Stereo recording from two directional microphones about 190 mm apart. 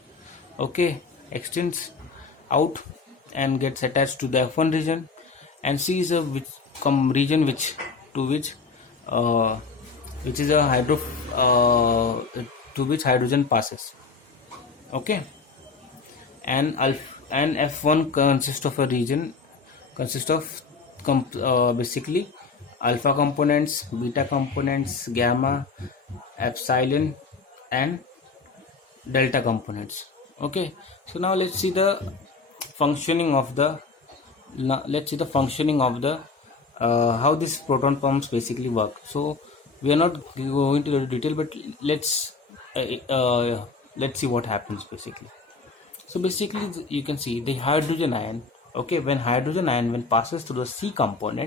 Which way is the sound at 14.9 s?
45° left (ahead or behind).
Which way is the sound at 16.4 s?
45° left (ahead or behind).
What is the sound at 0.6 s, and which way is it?
Speech, 40° left (ahead or behind).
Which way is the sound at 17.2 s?
40° left (ahead or behind).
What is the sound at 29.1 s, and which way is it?
Speech, 50° left (ahead or behind).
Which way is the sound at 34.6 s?
35° left (ahead or behind).